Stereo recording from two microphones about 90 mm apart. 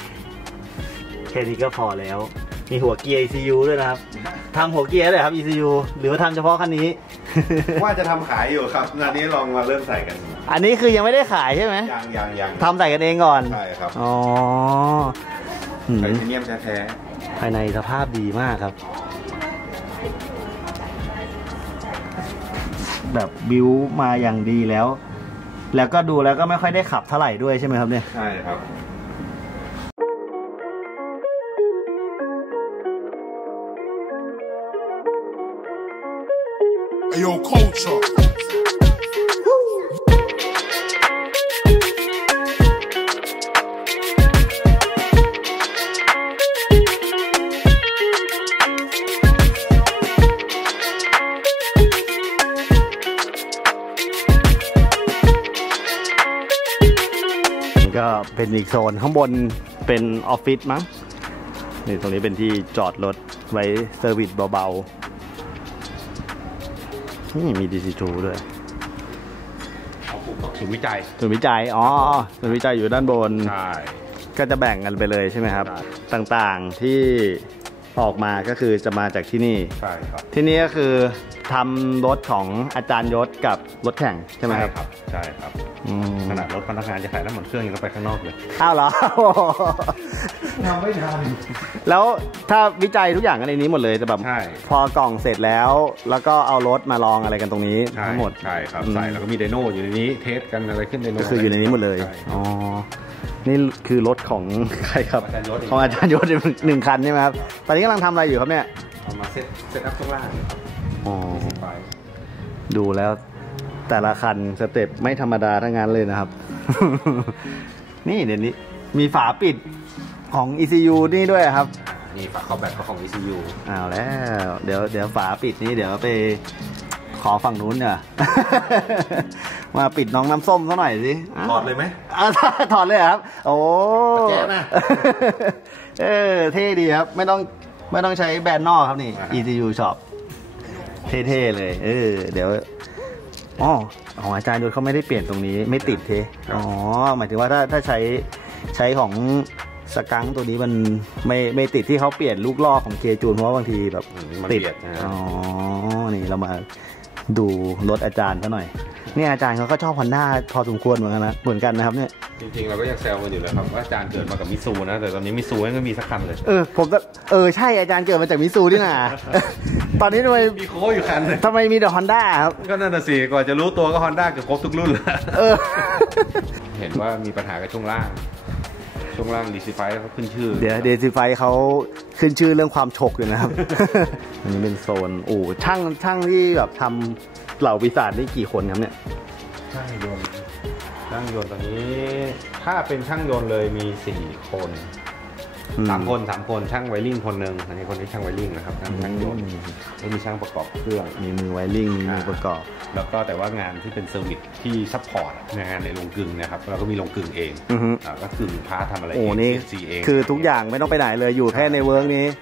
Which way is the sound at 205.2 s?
Centre (ahead or behind).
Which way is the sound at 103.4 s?
25° right (ahead or behind).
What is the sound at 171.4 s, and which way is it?
Speech, 20° right (ahead or behind).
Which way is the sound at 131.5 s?
35° right (ahead or behind).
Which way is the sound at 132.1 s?
15° right (ahead or behind).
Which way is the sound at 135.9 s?
15° right (ahead or behind).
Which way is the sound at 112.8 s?
10° right (ahead or behind).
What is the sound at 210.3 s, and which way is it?
Speech, 30° right (ahead or behind).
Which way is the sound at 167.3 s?
35° right (ahead or behind).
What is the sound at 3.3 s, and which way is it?
Speech, 5° right (ahead or behind).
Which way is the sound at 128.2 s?
35° right (ahead or behind).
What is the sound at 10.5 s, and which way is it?
Speech, 30° right (ahead or behind).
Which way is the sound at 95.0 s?
35° right (ahead or behind).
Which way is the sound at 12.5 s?
5° right (ahead or behind).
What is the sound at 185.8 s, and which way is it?
Speech, 35° right (ahead or behind).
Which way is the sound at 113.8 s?
30° right (ahead or behind).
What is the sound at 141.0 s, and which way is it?
A man's voice, 5° right (ahead or behind).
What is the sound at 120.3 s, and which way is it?
Speech, 35° right (ahead or behind).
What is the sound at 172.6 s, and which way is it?
A man's voice, centre (ahead or behind).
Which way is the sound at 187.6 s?
10° right (ahead or behind).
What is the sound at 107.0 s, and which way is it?
Speech, 35° right (ahead or behind).